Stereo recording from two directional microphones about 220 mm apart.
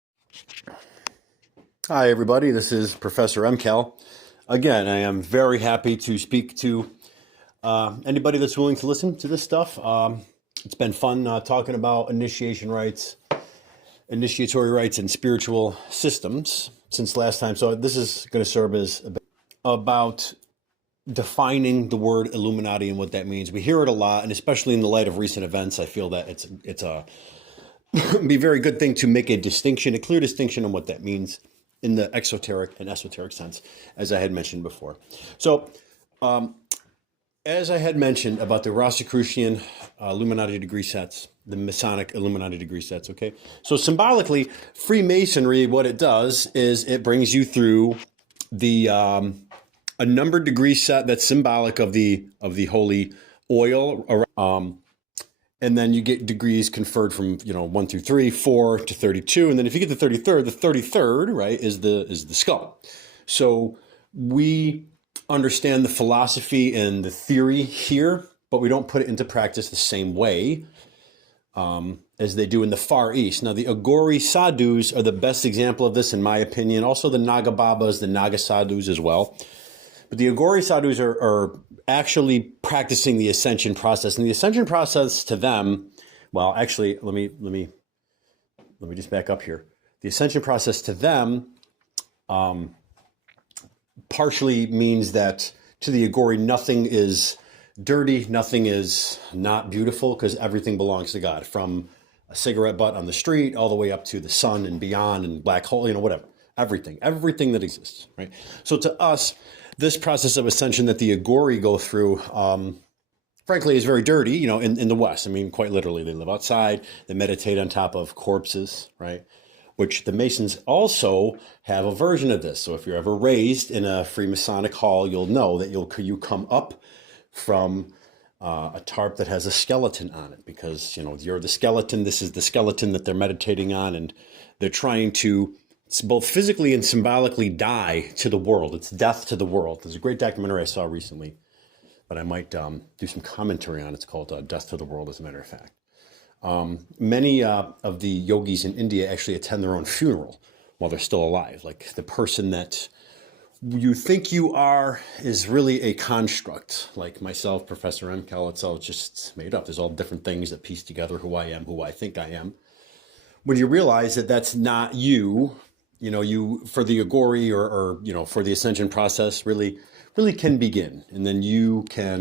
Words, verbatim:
Hi, everybody. This is Professor Emkel. Again, I am very happy to speak to uh, anybody that's willing to listen to this stuff. Um, it's been fun uh, talking about initiation rites, initiatory rites, and spiritual systems since last time. So this is going to serve as about defining the word Illuminati and what that means. We hear it a lot, and especially in the light of recent events, I feel that it's it's a be a very good thing to make a distinction, a clear distinction on what that means in the exoteric and esoteric sense, as I had mentioned before. So, um, as I had mentioned about the Rosicrucian uh, Illuminati degree sets, the Masonic Illuminati degree sets, okay? So symbolically, Freemasonry, what it does is it brings you through the um, a numbered degree set that's symbolic of the of the holy oil, um, and then you get degrees conferred from, you know, one through three, four to thirty-two. And then if you get the thirty-third, the thirty-third, right, is the is the skull. So we understand the philosophy and the theory here, but we don't put it into practice the same way um, as they do in the Far East. Now, the Aghori Sadhus are the best example of this, in my opinion. Also the Naga Babas, the Naga Sadhus as well. But the Aghori Sadhus are, are actually practicing the ascension process, and the ascension process to them, well, actually, let me let me let me just back up here. The ascension process to them um, partially means that to the Aghori, nothing is dirty, nothing is not beautiful, because everything belongs to God, from a cigarette butt on the street all the way up to the sun and beyond and black hole, you know, whatever, everything, everything that exists, right? So to us, this process of ascension that the Aghori go through, um, frankly, is very dirty, you know, in, in the West. I mean, quite literally, they live outside, they meditate on top of corpses, right? Which the Masons also have a version of this. So if you're ever raised in a Freemasonic hall, you'll know that you'll you come up from uh, a tarp that has a skeleton on it, because, you know, you're the skeleton, this is the skeleton that they're meditating on, and they're trying to both physically and symbolically die to the world. It's death to the world. There's a great documentary I saw recently, but I might um, do some commentary on it. It's called uh, Death to the World, as a matter of fact. Um, many uh, of the yogis in India actually attend their own funeral while they're still alive. Like, the person that you think you are is really a construct. Like myself, Professor Emkel, it's all just made up. There's all different things that piece together who I am, who I think I am. When you realize that that's not you, you know, you, for the Aghori or, or, you know, for the ascension process, really, really can begin. And then you can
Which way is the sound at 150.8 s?
45° right (ahead or behind).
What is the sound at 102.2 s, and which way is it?
Speech, 55° right (ahead or behind).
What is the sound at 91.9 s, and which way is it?
Tick-tock, 35° right (ahead or behind).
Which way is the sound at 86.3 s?
25° right (ahead or behind).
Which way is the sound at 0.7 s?
5° right (ahead or behind).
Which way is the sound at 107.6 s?
50° right (ahead or behind).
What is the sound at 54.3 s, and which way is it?
Speech, 35° right (ahead or behind).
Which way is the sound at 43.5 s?
20° right (ahead or behind).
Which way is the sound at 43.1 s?
40° right (ahead or behind).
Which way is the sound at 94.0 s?
40° right (ahead or behind).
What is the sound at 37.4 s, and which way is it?
Speech, 50° right (ahead or behind).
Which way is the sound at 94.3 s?
30° right (ahead or behind).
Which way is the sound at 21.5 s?
35° right (ahead or behind).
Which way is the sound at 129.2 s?
35° right (ahead or behind).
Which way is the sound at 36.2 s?
50° right (ahead or behind).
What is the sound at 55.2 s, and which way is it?
Speech, 50° right (ahead or behind).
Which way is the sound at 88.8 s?
35° right (ahead or behind).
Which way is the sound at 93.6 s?
35° right (ahead or behind).